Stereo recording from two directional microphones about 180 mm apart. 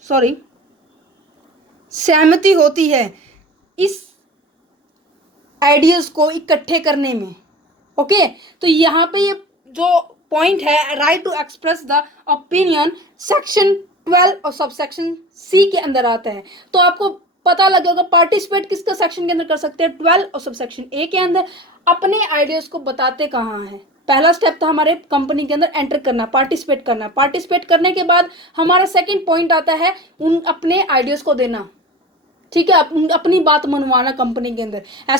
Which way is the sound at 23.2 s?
25° right (ahead or behind).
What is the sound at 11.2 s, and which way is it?
A woman's voice, 20° right (ahead or behind).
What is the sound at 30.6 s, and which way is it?
A woman's voice, 65° right (ahead or behind).